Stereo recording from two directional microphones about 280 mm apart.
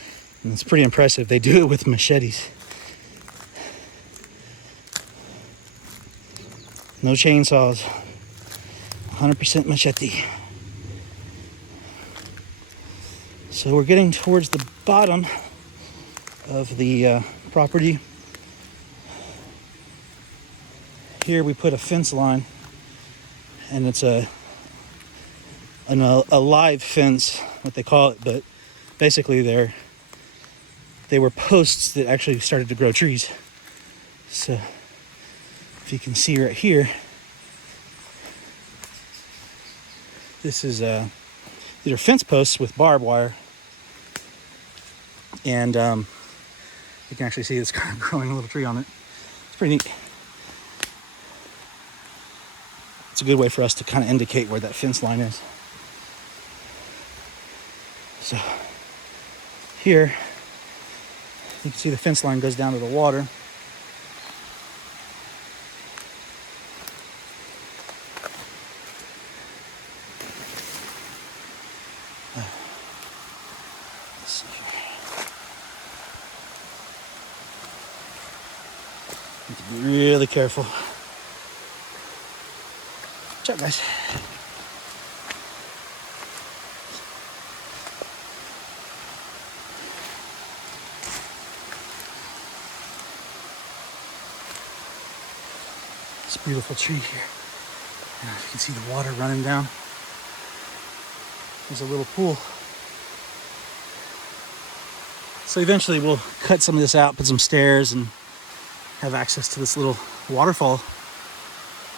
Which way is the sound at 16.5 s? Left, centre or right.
Right.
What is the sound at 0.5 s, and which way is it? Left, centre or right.
Speech, right.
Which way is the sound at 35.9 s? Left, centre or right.
Right.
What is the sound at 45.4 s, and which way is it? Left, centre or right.
Speech, centre.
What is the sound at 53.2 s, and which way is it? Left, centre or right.
Speech, right.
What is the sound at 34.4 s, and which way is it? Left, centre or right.
Speech, right.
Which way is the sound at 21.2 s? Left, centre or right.
Right.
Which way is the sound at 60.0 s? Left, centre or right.
Right.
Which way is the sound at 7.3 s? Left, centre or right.
Right.